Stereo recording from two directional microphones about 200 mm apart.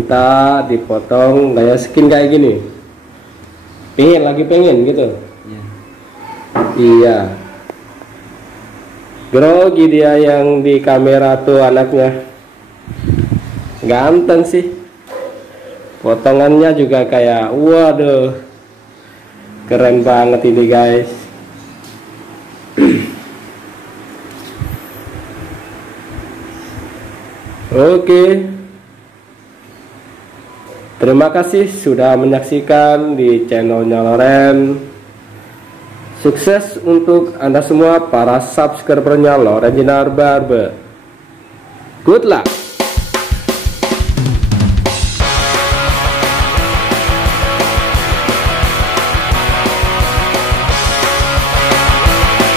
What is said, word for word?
Kita dipotong kayak skin kayak gini. Pengen lagi pengen gitu. Iya. Iya. Grogi dia yang di kamera tuh anaknya. Ganteng sih. Potongannya juga kayak waduh. Keren banget ini guys. Oke. Terima kasih sudah menyaksikan di channelnya Loren. Sukses untuk Anda semua para subscribernya Loren Jenar Barber. Good luck.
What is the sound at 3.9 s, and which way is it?
A man's voice, 35° left (ahead or behind).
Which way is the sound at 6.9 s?
20° left (ahead or behind).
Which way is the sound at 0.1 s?
10° left (ahead or behind).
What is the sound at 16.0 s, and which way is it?
A man's voice, centre (ahead or behind).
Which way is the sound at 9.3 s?
5° left (ahead or behind).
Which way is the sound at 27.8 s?
10° right (ahead or behind).